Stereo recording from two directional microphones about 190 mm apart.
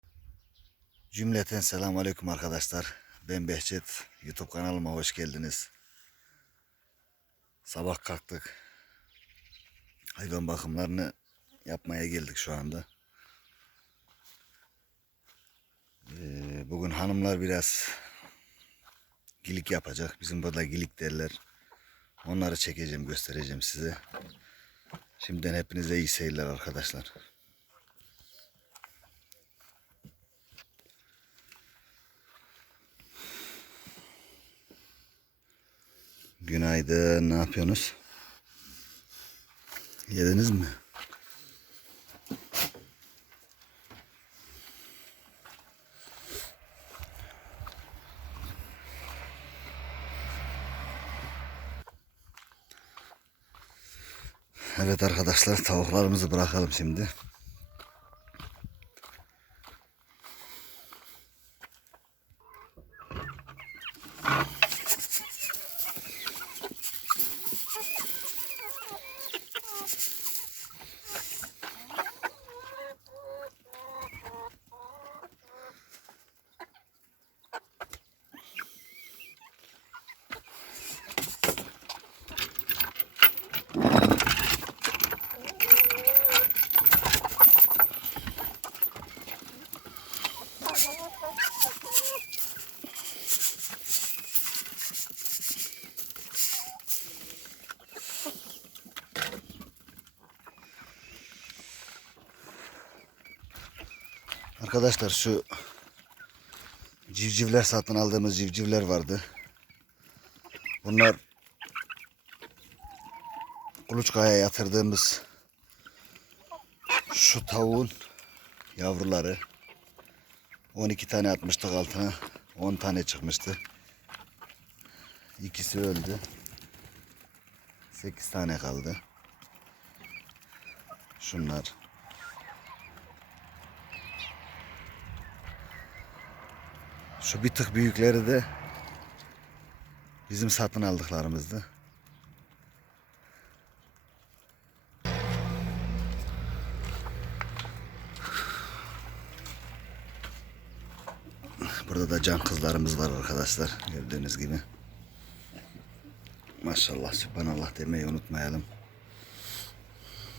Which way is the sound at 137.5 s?
Centre (ahead or behind).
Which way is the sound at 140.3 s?
Centre (ahead or behind).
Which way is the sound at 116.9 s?
20° left (ahead or behind).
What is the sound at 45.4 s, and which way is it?
Water, 10° left (ahead or behind).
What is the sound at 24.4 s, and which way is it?
Speech, 5° left (ahead or behind).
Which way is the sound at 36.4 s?
5° left (ahead or behind).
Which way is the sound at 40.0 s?
15° right (ahead or behind).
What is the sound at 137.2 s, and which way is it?
Speech, centre (ahead or behind).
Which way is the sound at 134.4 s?
55° left (ahead or behind).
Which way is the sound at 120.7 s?
5° right (ahead or behind).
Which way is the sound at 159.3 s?
Centre (ahead or behind).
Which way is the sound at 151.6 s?
Centre (ahead or behind).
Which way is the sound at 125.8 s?
30° left (ahead or behind).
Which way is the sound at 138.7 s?
50° left (ahead or behind).